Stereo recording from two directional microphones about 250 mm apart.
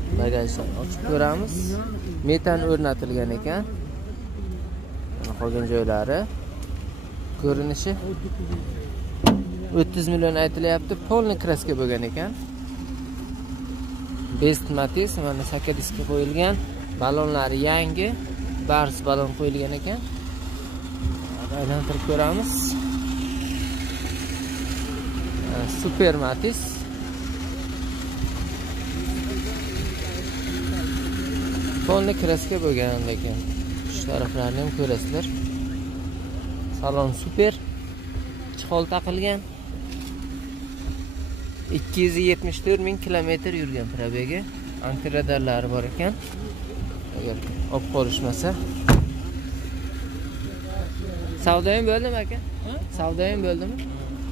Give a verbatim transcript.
Bagajni ochib ko'ramiz. Metan o'rnatilgan ekan. Qolgan joylari. Ko'rinishi o'ttiz million aytilyapti. Polni kraska bo'lgan ekan. Best Matiz mana sakadiska qo'yilgan. Balonlari yangi. Bars balon qo'yilgan ekan. Aylantirib ko'ramiz. Super Matiz. Polni kraska bo'lgan lekin shu taraflarni ham ko'rasizlar. Salon super. Chihol taqilgan. ikki yuz yetmish to'rt ming kilometr yurgan probegi. Antiradarlari bor ekan. Agar olib qolishmasa. Savdo ham bo'ldimi aka? Savdo ham bo'ldimi?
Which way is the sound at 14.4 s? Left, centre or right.
Centre.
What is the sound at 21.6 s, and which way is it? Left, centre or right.
Speech, right.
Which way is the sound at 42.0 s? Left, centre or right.
Right.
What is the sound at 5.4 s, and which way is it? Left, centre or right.
Speech, centre.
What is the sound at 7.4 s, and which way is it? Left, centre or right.
Speech, centre.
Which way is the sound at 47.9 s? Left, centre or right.
Centre.